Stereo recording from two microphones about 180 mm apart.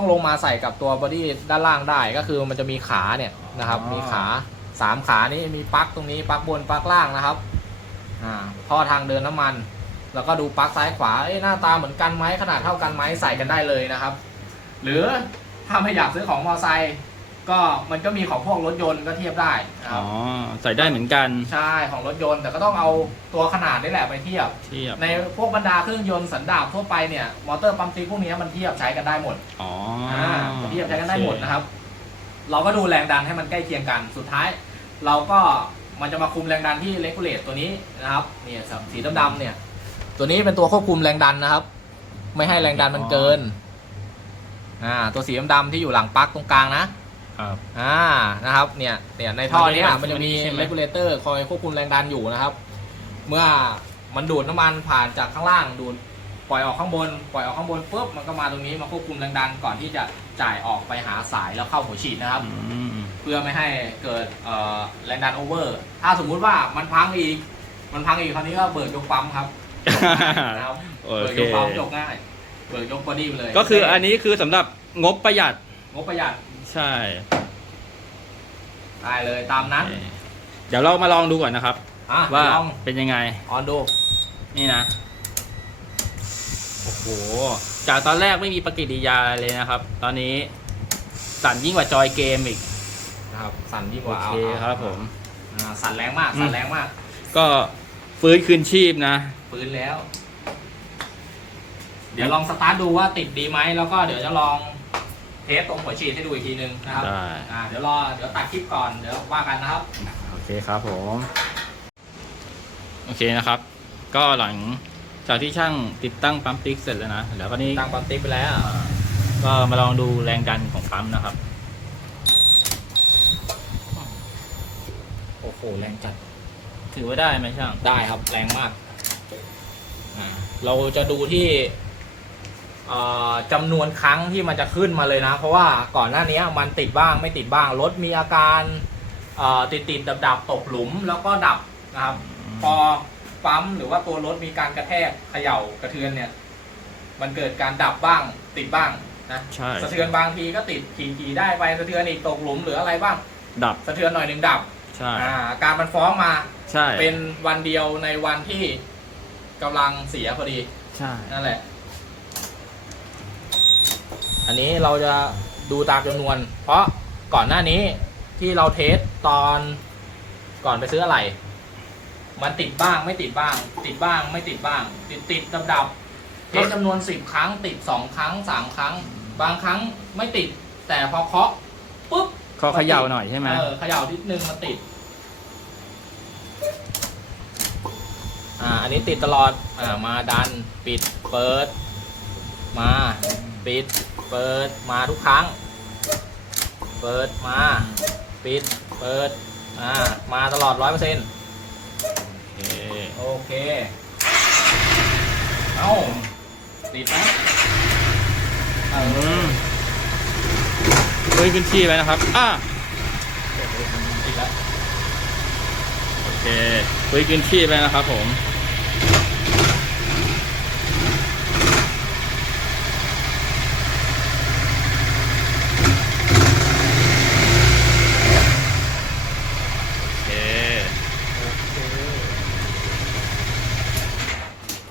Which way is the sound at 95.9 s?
Centre (ahead or behind).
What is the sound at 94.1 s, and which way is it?
Speech, centre (ahead or behind).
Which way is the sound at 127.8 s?
35° right (ahead or behind).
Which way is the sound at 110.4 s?
15° right (ahead or behind).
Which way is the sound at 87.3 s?
10° left (ahead or behind).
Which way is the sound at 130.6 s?
35° right (ahead or behind).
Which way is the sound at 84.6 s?
5° right (ahead or behind).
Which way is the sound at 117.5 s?
Centre (ahead or behind).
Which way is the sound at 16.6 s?
5° left (ahead or behind).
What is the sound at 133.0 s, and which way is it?
Speech, 20° right (ahead or behind).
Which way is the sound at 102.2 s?
5° left (ahead or behind).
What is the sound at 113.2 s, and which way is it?
Speech, centre (ahead or behind).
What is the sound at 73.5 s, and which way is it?
A man's voice, 10° left (ahead or behind).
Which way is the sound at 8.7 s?
15° left (ahead or behind).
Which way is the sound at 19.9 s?
Centre (ahead or behind).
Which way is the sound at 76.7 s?
10° left (ahead or behind).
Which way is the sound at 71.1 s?
5° left (ahead or behind).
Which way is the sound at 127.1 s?
10° left (ahead or behind).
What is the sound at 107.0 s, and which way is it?
Speech, centre (ahead or behind).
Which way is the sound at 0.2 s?
20° left (ahead or behind).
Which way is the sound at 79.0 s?
Centre (ahead or behind).